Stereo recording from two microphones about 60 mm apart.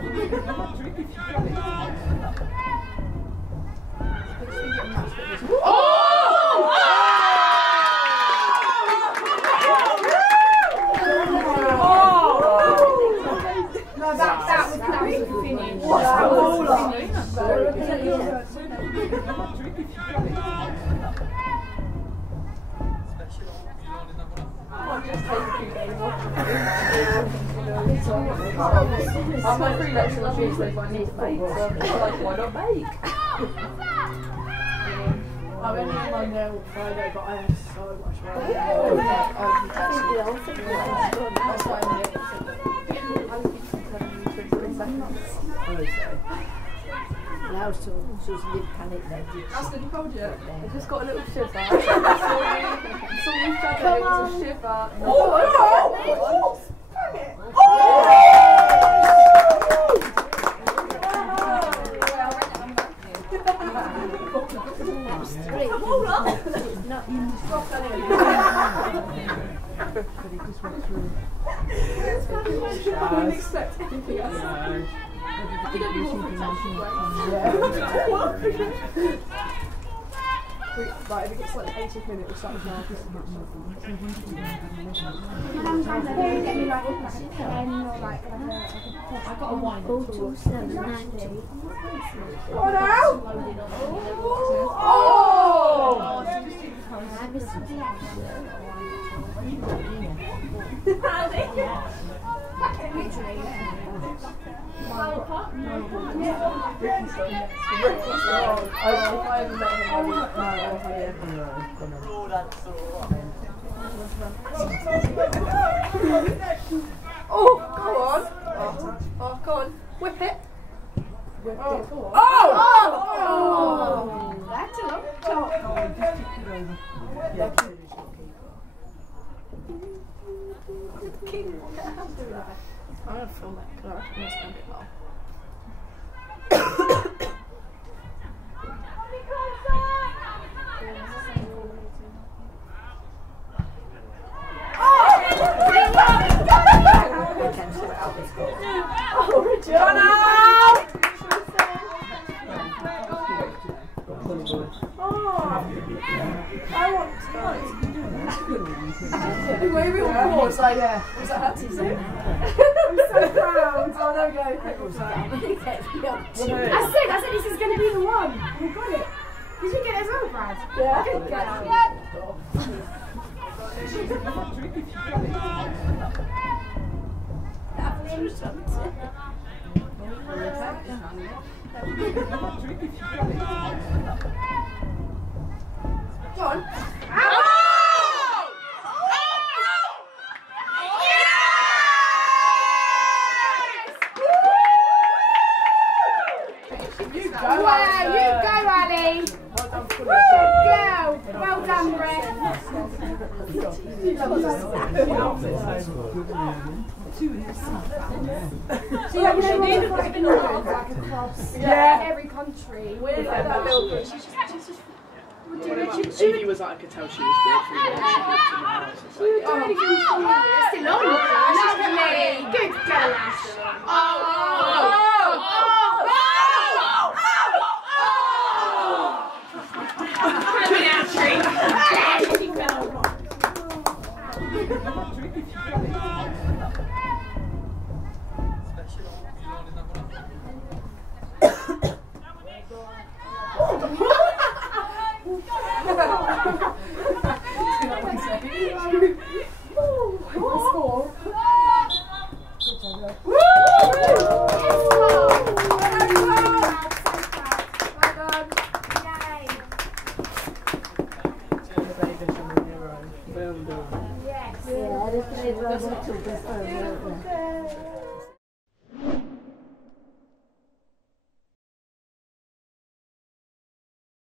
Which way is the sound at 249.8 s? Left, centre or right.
Right.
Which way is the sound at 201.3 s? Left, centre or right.
Right.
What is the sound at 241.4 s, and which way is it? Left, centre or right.
Cough, right.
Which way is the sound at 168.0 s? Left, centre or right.
Right.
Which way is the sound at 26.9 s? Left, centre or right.
Right.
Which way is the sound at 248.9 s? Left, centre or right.
Centre.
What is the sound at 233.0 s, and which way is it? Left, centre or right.
Clapping, right.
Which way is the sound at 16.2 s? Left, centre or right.
Right.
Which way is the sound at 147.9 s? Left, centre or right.
Right.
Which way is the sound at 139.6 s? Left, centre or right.
Left.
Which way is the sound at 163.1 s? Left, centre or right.
Right.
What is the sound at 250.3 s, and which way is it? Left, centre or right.
Cat, right.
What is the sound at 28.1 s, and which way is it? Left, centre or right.
Speech, centre.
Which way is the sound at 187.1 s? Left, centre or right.
Centre.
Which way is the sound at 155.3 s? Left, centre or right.
Right.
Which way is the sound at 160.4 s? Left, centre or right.
Right.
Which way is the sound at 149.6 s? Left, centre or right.
Right.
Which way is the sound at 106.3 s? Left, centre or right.
Centre.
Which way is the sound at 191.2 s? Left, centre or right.
Centre.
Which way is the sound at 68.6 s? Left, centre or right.
Right.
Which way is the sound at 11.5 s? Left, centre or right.
Right.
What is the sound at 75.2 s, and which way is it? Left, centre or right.
Speech, centre.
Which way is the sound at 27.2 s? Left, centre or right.
Right.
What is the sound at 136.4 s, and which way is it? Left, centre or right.
Cough, right.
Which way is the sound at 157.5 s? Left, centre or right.
Right.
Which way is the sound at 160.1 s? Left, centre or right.
Right.